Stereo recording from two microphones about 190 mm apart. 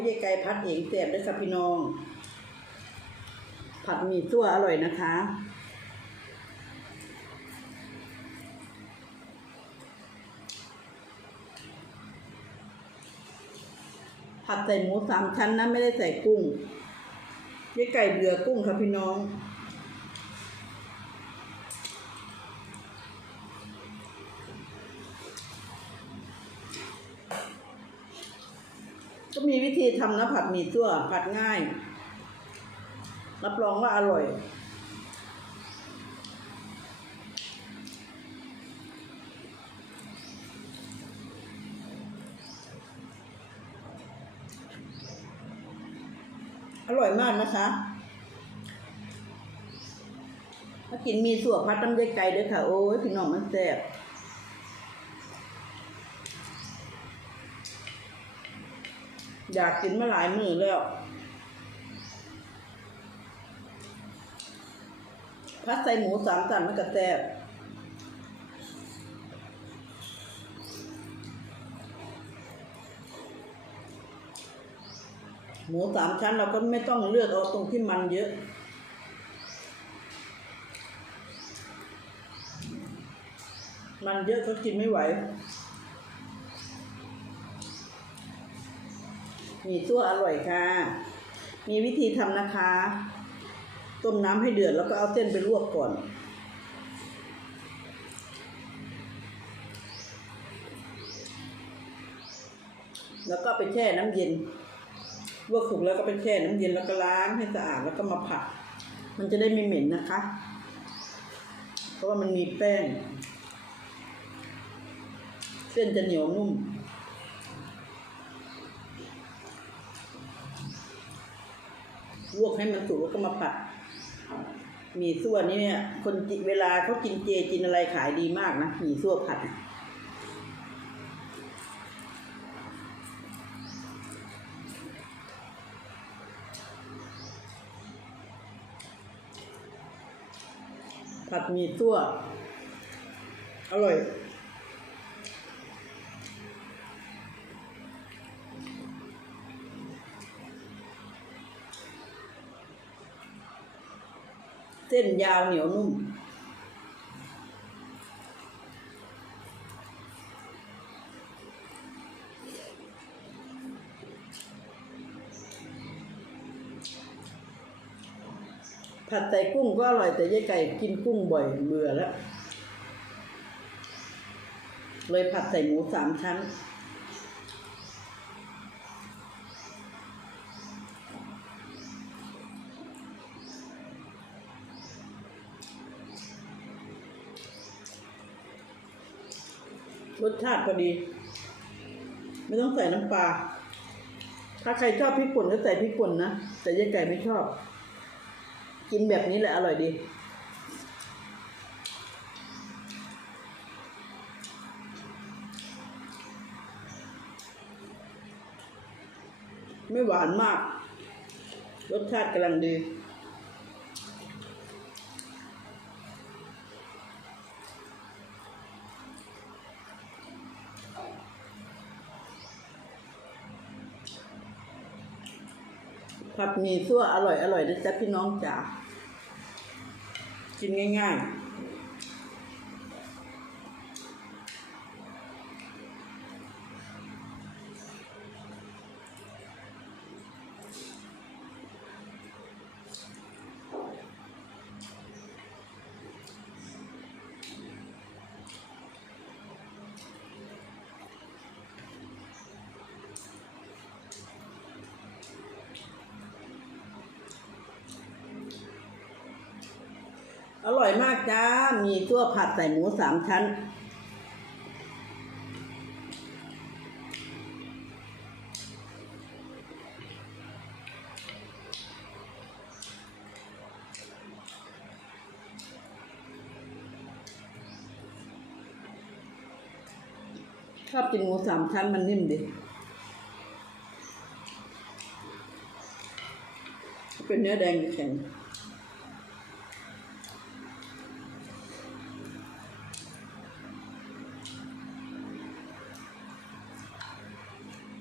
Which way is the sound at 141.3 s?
20° left (ahead or behind).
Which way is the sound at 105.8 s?
15° left (ahead or behind).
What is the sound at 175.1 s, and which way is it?
Speech, 20° left (ahead or behind).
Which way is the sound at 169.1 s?
20° left (ahead or behind).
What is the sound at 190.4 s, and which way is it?
Speech, 20° left (ahead or behind).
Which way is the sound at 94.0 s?
15° left (ahead or behind).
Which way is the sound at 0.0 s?
20° left (ahead or behind).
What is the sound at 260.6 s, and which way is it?
Speech, 15° left (ahead or behind).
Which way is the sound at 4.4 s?
15° left (ahead or behind).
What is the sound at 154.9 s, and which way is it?
A woman's voice, 20° left (ahead or behind).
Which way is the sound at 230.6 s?
15° left (ahead or behind).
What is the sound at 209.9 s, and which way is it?
Speech, 20° left (ahead or behind).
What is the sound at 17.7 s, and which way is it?
A woman's voice, 15° left (ahead or behind).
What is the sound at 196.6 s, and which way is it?
Speech, 15° left (ahead or behind).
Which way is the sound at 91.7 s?
15° left (ahead or behind).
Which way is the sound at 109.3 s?
20° left (ahead or behind).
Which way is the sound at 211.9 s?
20° left (ahead or behind).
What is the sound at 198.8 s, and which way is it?
Speech, 20° left (ahead or behind).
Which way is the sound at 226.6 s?
20° left (ahead or behind).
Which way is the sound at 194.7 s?
20° left (ahead or behind).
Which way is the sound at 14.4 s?
20° left (ahead or behind).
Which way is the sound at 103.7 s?
20° left (ahead or behind).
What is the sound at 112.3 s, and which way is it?
A woman's voice, 20° left (ahead or behind).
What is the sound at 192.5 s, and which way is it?
Speech, 15° left (ahead or behind).